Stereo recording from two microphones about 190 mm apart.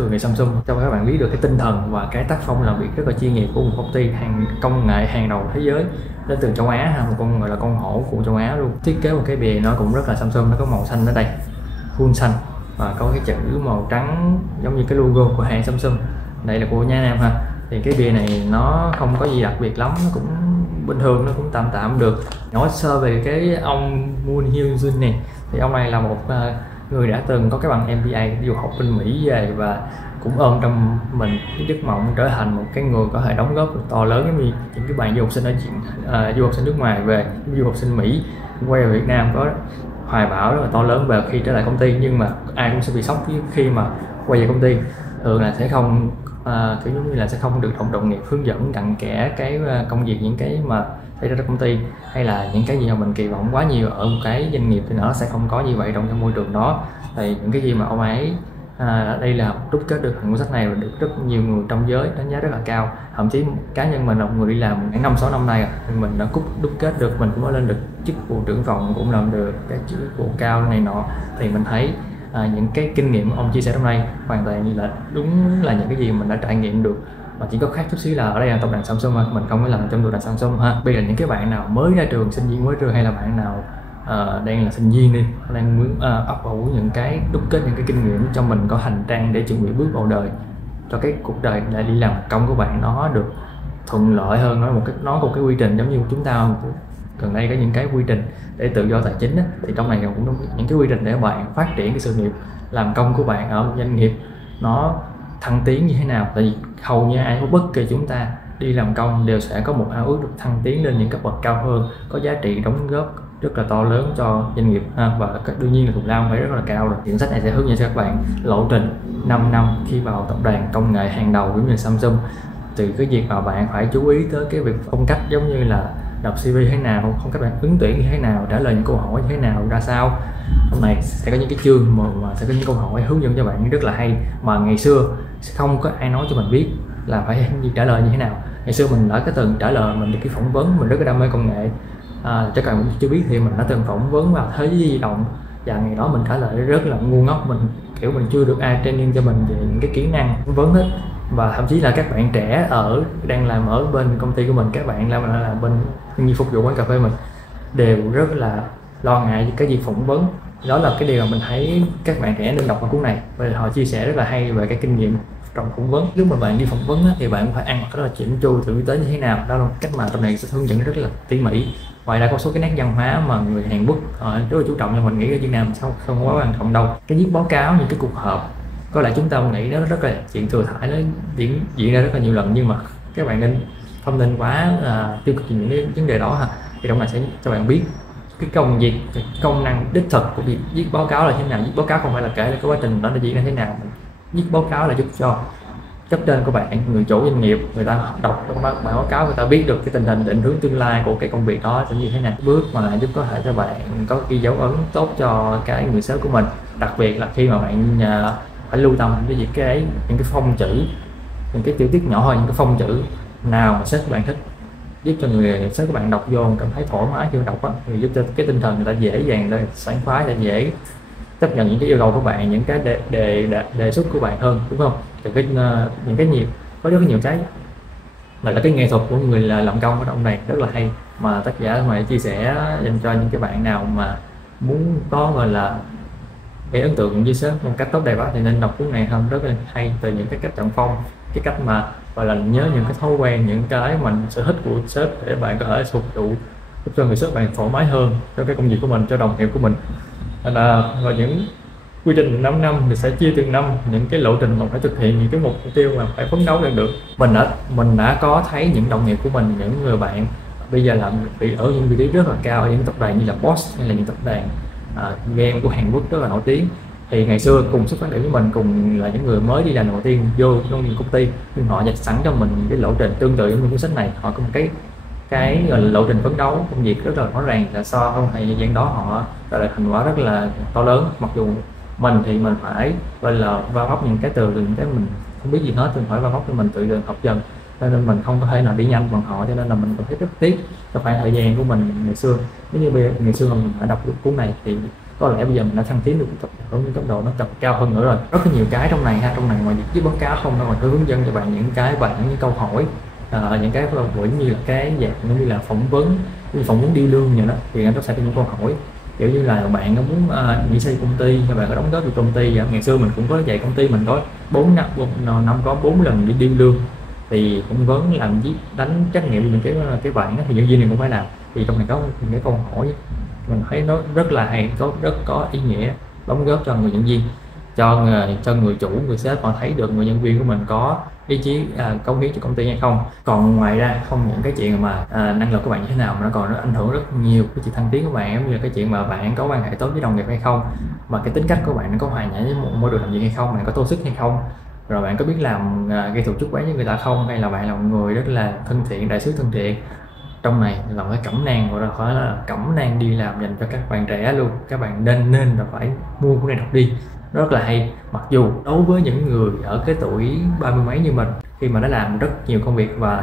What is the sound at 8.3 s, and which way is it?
Speech, centre (ahead or behind).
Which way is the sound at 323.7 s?
Centre (ahead or behind).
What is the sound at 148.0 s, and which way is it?
A man's voice, 5° left (ahead or behind).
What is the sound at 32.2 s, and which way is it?
Speech, 10° left (ahead or behind).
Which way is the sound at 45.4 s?
5° left (ahead or behind).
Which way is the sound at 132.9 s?
10° left (ahead or behind).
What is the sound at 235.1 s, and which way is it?
A man's voice, 5° left (ahead or behind).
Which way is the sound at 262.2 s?
5° left (ahead or behind).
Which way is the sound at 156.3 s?
5° left (ahead or behind).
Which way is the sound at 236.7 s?
Centre (ahead or behind).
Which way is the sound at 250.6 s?
5° left (ahead or behind).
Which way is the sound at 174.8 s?
5° left (ahead or behind).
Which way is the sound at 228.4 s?
Centre (ahead or behind).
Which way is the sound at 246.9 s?
5° left (ahead or behind).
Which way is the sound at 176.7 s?
5° left (ahead or behind).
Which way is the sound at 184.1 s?
5° left (ahead or behind).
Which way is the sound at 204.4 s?
5° left (ahead or behind).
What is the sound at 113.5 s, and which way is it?
Speech, 10° left (ahead or behind).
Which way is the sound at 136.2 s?
Centre (ahead or behind).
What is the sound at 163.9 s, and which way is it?
Speech, 5° left (ahead or behind).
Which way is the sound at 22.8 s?
5° left (ahead or behind).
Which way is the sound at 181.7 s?
Centre (ahead or behind).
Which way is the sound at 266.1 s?
5° left (ahead or behind).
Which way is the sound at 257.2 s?
5° left (ahead or behind).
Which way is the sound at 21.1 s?
5° left (ahead or behind).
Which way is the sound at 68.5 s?
Centre (ahead or behind).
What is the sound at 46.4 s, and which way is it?
Speech, 5° left (ahead or behind).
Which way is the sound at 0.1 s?
5° left (ahead or behind).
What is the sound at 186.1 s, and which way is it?
A man's voice, centre (ahead or behind).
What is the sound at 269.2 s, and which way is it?
Speech, 10° left (ahead or behind).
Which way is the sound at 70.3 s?
5° left (ahead or behind).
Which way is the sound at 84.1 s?
5° left (ahead or behind).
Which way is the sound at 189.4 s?
5° left (ahead or behind).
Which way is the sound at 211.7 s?
10° left (ahead or behind).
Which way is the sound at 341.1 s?
10° left (ahead or behind).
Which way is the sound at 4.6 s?
Centre (ahead or behind).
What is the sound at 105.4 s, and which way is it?
Speech, 5° left (ahead or behind).